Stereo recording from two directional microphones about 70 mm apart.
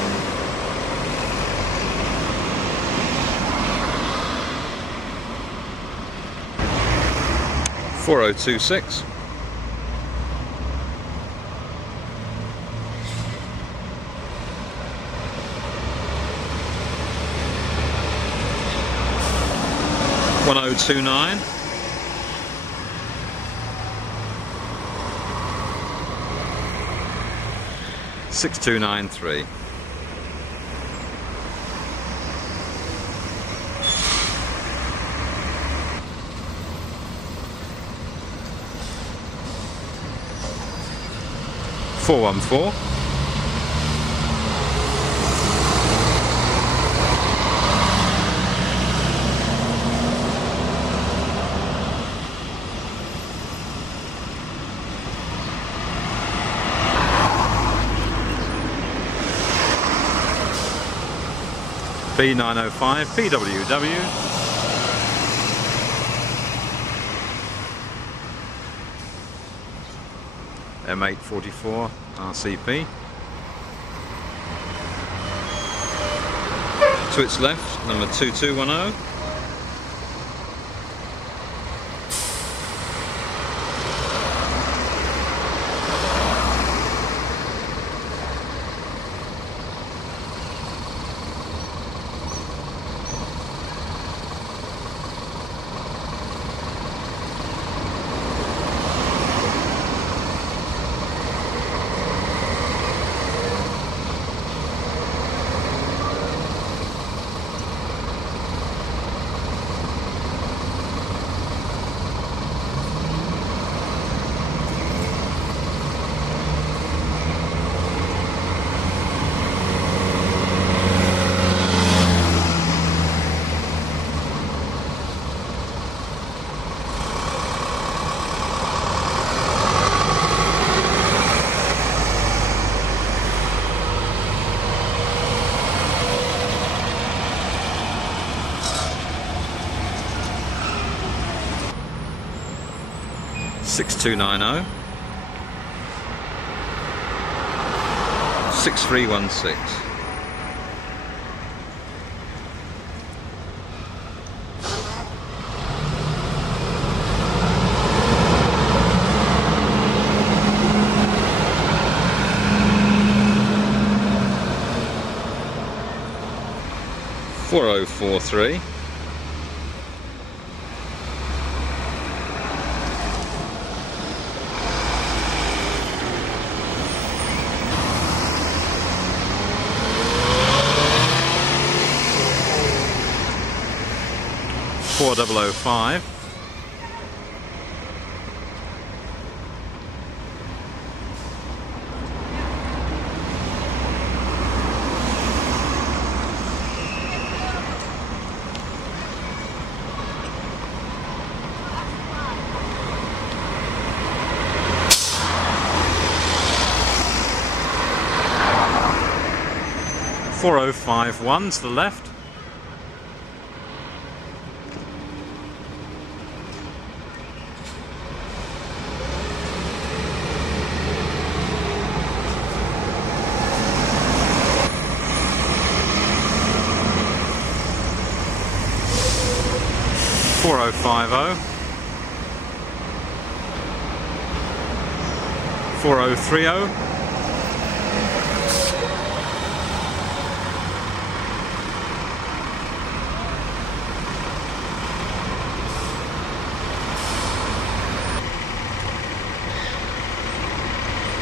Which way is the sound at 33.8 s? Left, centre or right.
Right.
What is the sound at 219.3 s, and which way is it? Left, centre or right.
Vehicle, centre.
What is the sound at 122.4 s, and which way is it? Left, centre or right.
Vehicle, left.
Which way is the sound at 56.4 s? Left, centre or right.
Left.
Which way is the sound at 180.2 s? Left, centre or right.
Centre.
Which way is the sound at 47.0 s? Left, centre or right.
Right.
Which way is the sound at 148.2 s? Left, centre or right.
Centre.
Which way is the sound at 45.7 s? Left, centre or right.
Centre.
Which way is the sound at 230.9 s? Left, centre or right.
Centre.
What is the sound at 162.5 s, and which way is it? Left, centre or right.
Vehicle, centre.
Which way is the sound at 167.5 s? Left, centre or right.
Centre.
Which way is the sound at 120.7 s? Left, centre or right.
Right.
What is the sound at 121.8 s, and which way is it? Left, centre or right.
Vehicle, centre.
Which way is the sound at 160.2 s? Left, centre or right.
Right.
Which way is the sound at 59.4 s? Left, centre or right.
Right.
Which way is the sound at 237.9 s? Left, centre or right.
Right.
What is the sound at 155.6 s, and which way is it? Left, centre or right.
Vehicle, centre.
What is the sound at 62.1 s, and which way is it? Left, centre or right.
Speech, centre.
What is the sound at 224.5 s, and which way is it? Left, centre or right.
Vehicle, right.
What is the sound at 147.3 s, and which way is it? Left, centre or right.
Vehicle, centre.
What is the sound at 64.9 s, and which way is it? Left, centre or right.
Vehicle, left.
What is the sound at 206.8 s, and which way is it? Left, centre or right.
Vehicle, left.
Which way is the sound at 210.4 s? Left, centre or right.
Centre.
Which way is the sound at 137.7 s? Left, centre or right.
Centre.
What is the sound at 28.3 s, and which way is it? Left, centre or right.
Speech, centre.